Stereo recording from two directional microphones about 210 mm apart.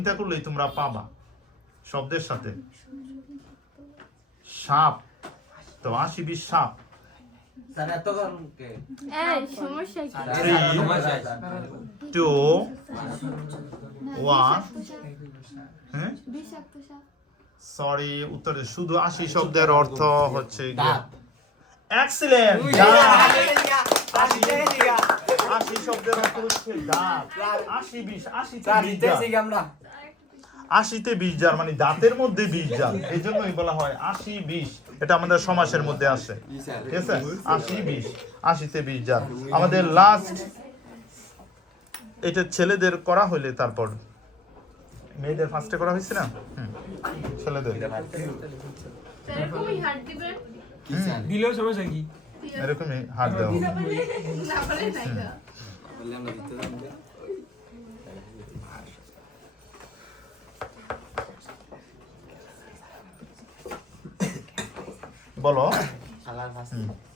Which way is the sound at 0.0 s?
15° right (ahead or behind).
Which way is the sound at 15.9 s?
15° right (ahead or behind).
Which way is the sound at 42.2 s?
5° right (ahead or behind).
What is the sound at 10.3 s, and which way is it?
Speech, 15° right (ahead or behind).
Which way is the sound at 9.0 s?
Centre (ahead or behind).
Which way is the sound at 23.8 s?
Centre (ahead or behind).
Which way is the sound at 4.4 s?
10° right (ahead or behind).